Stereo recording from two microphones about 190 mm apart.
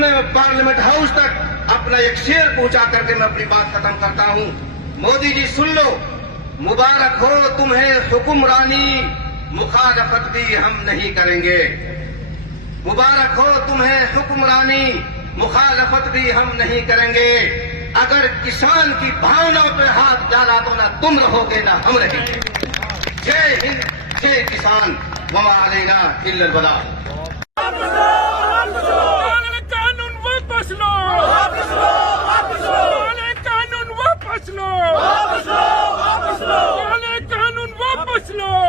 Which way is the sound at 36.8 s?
5° left (ahead or behind).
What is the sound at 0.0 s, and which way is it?
A man's voice, 60° left (ahead or behind).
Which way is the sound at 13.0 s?
60° left (ahead or behind).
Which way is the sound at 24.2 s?
55° left (ahead or behind).